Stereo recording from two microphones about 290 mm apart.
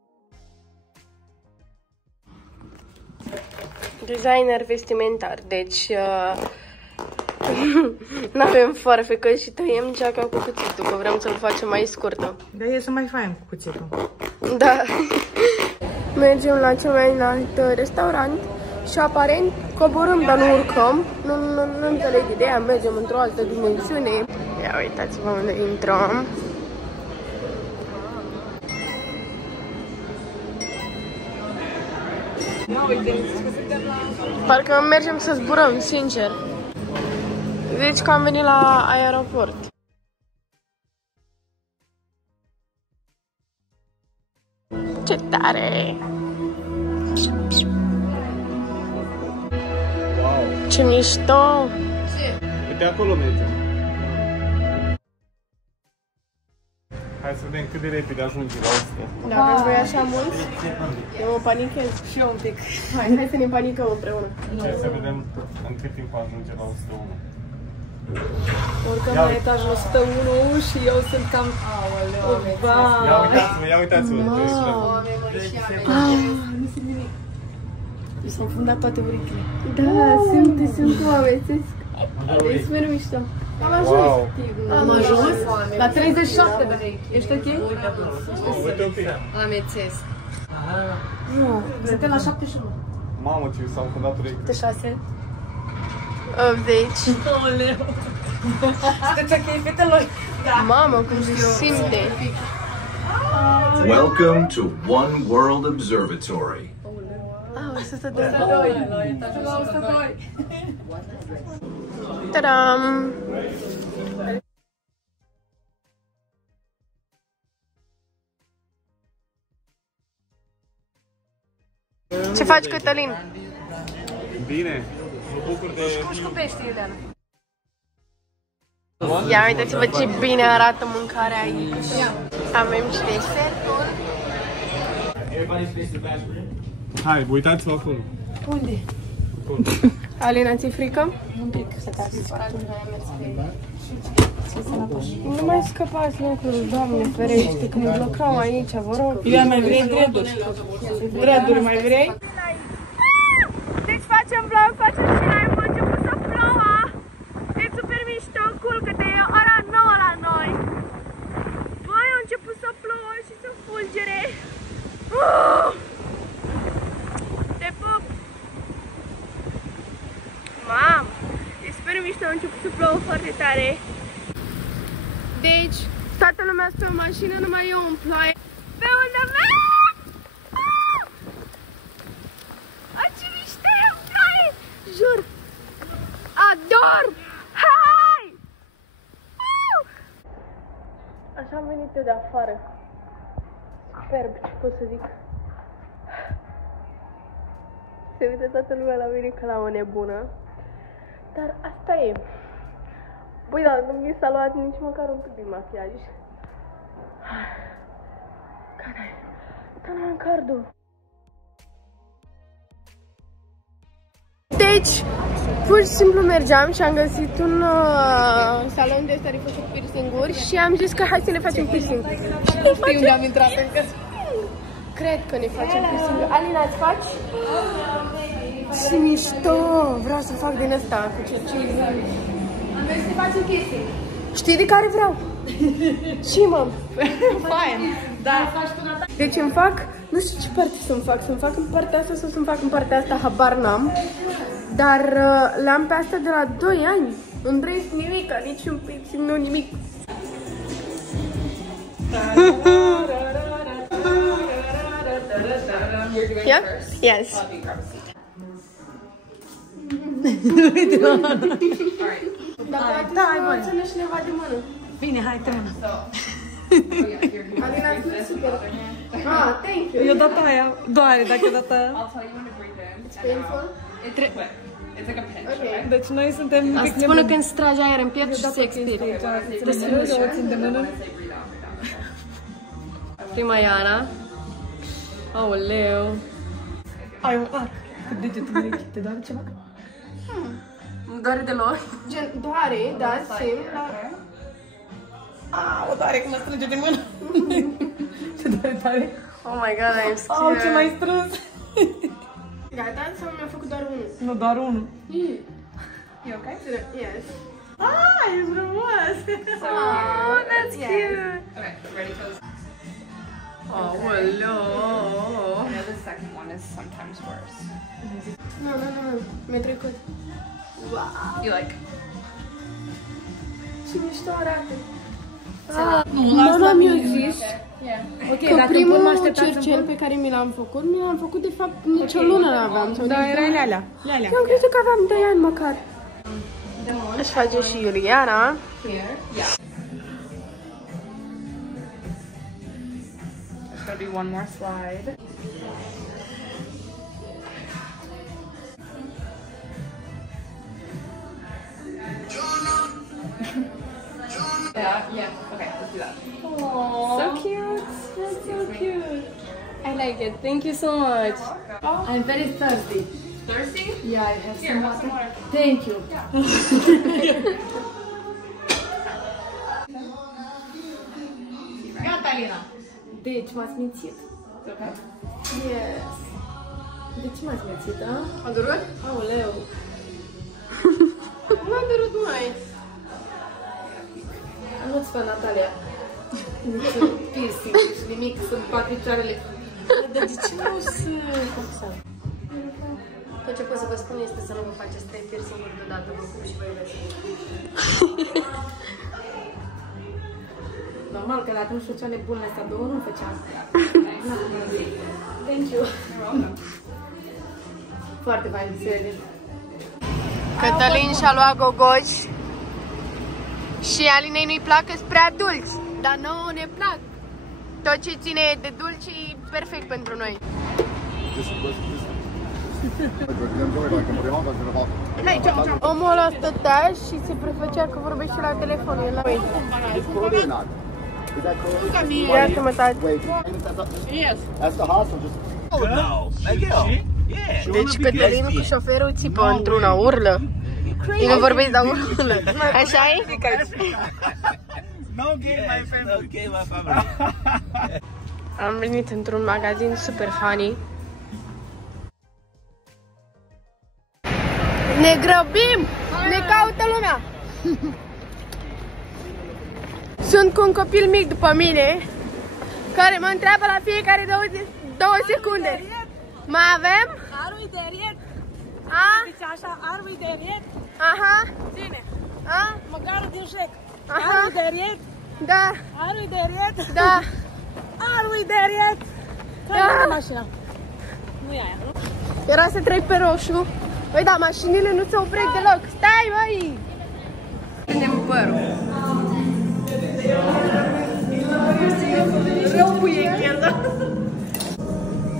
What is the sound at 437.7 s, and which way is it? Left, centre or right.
Speech, centre.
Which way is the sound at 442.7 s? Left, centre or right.
Left.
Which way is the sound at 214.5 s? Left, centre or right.
Centre.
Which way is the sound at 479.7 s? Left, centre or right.
Centre.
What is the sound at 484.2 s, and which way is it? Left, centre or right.
Speech, centre.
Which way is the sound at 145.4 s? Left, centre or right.
Centre.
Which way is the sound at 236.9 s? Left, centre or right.
Centre.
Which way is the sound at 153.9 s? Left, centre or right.
Right.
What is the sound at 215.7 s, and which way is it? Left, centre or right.
A woman's voice, centre.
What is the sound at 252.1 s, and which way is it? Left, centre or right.
Speech, centre.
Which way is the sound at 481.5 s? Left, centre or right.
Left.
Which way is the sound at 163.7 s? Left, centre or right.
Centre.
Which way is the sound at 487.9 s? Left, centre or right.
Centre.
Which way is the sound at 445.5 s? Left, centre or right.
Left.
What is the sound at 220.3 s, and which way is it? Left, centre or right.
A woman's voice, centre.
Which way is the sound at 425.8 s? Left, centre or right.
Centre.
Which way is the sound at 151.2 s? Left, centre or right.
Right.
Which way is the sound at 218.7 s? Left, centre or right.
Left.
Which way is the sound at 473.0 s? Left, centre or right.
Centre.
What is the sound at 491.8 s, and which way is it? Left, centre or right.
Speech, centre.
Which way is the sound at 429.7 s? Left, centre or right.
Right.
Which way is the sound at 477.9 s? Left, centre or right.
Centre.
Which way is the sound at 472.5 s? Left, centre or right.
Centre.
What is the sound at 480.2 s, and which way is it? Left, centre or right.
Speech, centre.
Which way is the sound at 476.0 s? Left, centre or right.
Centre.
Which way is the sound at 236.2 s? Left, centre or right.
Centre.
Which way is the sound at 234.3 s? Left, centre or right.
Centre.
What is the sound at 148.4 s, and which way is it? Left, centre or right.
Speech, centre.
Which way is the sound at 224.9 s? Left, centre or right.
Centre.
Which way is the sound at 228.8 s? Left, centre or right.
Centre.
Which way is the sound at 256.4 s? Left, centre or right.
Centre.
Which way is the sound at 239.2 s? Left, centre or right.
Centre.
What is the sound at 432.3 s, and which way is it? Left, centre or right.
Speech, centre.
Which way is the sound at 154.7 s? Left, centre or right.
Right.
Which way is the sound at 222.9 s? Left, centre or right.
Left.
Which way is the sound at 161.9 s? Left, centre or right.
Centre.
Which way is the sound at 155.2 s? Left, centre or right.
Centre.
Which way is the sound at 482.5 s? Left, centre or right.
Centre.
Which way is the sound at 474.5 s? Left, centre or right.
Centre.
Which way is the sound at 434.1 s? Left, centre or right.
Right.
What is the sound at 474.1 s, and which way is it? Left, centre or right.
Speech, centre.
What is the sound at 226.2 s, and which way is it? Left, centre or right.
A woman's voice, centre.